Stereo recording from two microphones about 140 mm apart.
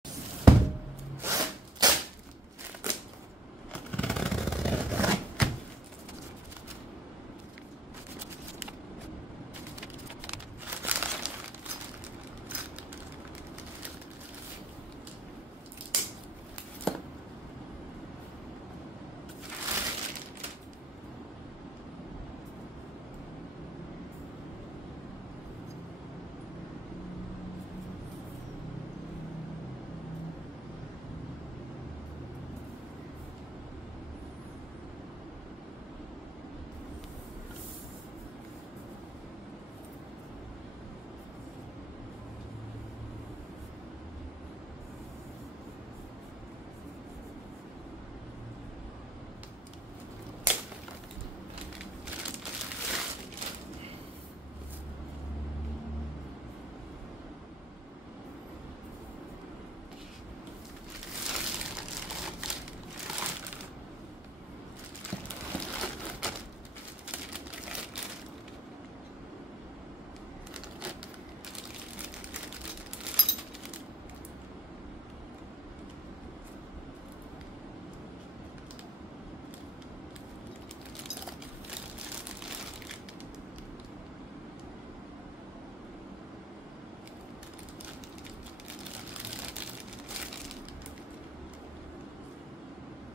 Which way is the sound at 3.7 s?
10° left (ahead or behind).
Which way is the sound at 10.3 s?
15° right (ahead or behind).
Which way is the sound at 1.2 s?
25° right (ahead or behind).